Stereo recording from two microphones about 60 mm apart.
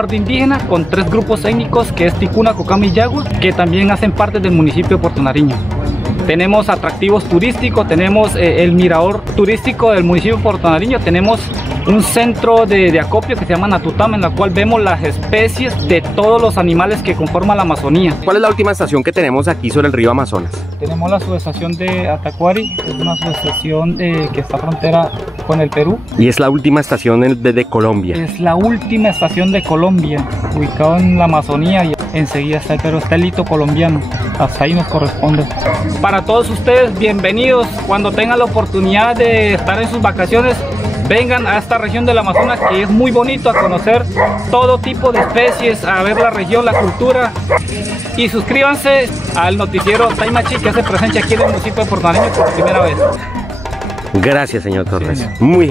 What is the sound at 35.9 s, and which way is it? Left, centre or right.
Speech, centre.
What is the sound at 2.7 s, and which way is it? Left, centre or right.
Speech, centre.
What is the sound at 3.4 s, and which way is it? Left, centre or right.
Speech, centre.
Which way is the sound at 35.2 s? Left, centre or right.
Right.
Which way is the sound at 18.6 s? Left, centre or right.
Centre.